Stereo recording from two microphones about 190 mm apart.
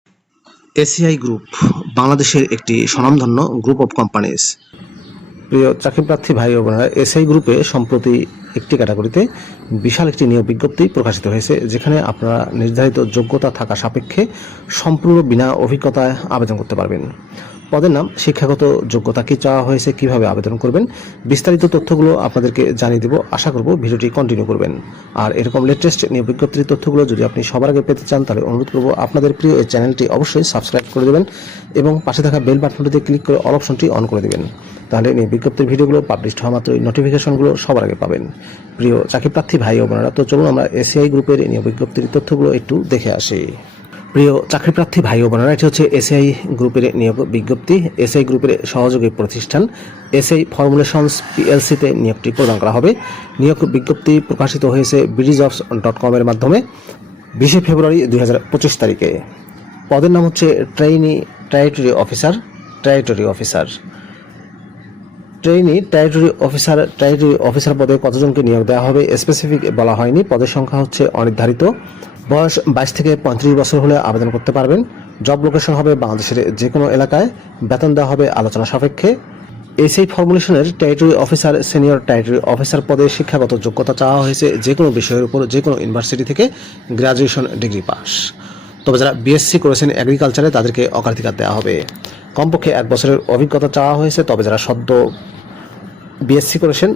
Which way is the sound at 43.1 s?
25° left (ahead or behind).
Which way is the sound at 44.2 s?
5° left (ahead or behind).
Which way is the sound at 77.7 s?
15° left (ahead or behind).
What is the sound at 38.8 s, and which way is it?
Speech, 10° left (ahead or behind).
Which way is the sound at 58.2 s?
10° left (ahead or behind).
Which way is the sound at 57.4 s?
15° left (ahead or behind).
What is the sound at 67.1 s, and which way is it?
A man's voice, 20° left (ahead or behind).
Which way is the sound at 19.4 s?
10° left (ahead or behind).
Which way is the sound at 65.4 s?
10° left (ahead or behind).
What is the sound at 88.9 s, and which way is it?
Speech, 5° right (ahead or behind).